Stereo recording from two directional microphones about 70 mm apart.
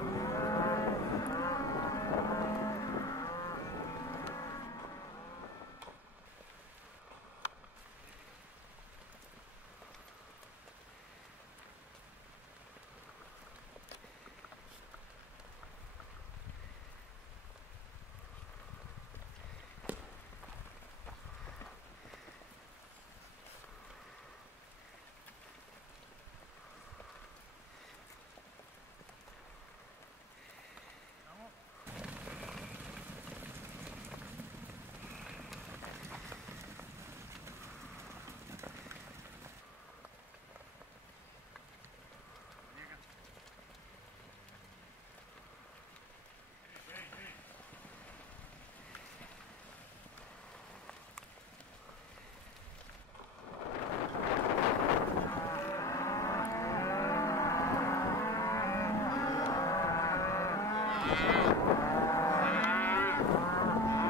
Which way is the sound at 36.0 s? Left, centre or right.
Right.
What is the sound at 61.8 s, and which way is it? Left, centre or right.
Cattle, left.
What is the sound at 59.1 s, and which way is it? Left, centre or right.
Livestock, left.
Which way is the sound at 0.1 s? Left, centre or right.
Left.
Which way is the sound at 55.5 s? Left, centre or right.
Left.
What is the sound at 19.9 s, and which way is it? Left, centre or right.
Walk, right.